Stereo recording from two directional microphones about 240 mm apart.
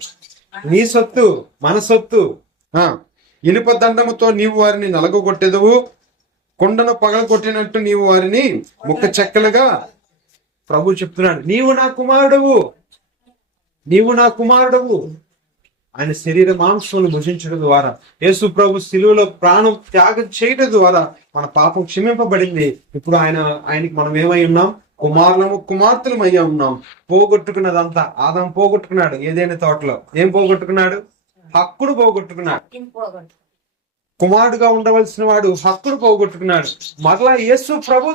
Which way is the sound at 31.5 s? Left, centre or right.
Right.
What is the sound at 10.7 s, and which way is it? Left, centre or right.
Speech, right.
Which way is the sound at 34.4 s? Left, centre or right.
Right.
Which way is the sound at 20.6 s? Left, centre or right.
Right.